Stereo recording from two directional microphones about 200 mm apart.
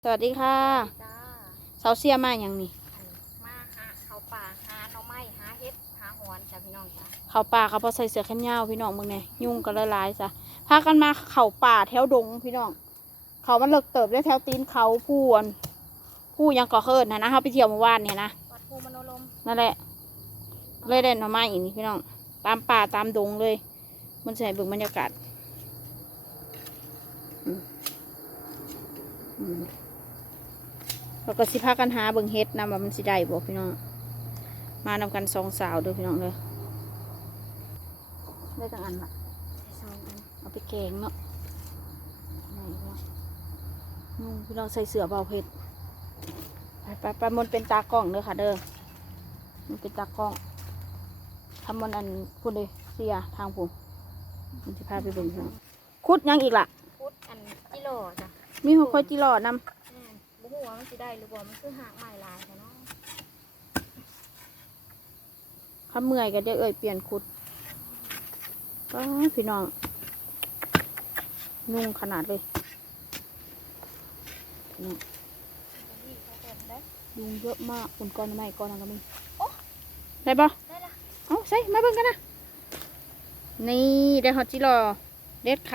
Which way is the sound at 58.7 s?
20° right (ahead or behind).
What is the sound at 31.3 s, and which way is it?
Speech, 5° left (ahead or behind).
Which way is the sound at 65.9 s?
20° right (ahead or behind).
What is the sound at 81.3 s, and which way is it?
Speech, 5° right (ahead or behind).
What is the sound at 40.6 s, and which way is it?
Speech, 20° right (ahead or behind).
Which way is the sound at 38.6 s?
10° right (ahead or behind).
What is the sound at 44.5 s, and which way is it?
Speech, 20° right (ahead or behind).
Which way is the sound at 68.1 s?
10° left (ahead or behind).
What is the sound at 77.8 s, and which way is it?
Speech, 15° right (ahead or behind).